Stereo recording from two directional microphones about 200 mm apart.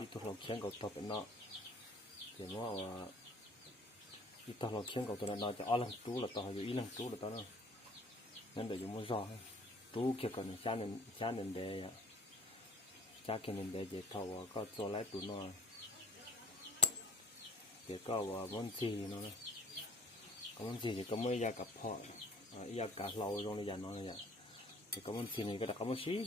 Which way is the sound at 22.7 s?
30° left (ahead or behind).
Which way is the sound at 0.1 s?
25° left (ahead or behind).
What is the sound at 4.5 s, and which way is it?
Speech, 25° left (ahead or behind).